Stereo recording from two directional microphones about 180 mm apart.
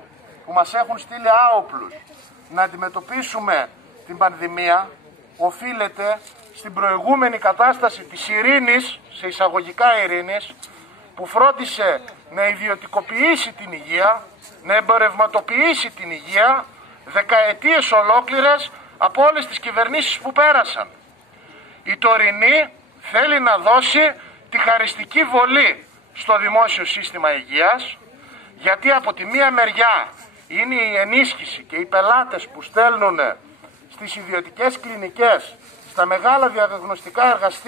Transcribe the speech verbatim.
που μας έχουν στείλει άοπλους να αντιμετωπίσουμε την πανδημία οφείλεται στην προηγούμενη κατάσταση της ειρήνης, σε εισαγωγικά ειρήνης, που φρόντισε να ιδιωτικοποιήσει την υγεία, να εμπορευματοποιήσει την υγεία δεκαετίες ολόκληρες από όλες τις κυβερνήσεις που πέρασαν. Η τωρινή θέλει να δώσει τη χαριστική βολή στο δημόσιο σύστημα υγείας, γιατί από τη μία μεριά είναι η ενίσχυση και οι πελάτες που στέλνουν στις ιδιωτικές κλινικές, στα μεγάλα διαγνωστικά εργαστήρια,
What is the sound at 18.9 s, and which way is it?
A man's voice, 5° right (ahead or behind).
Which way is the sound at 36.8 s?
15° right (ahead or behind).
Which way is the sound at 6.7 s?
10° right (ahead or behind).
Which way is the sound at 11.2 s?
5° right (ahead or behind).